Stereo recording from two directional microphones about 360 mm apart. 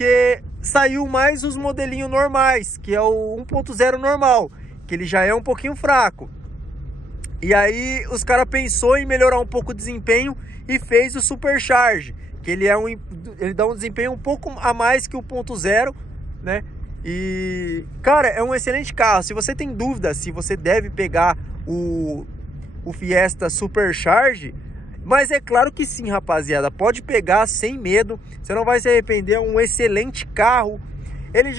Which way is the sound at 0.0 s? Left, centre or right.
Centre.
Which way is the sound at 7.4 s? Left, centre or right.
Centre.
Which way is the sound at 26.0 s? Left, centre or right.
Centre.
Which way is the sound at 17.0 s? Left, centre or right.
Left.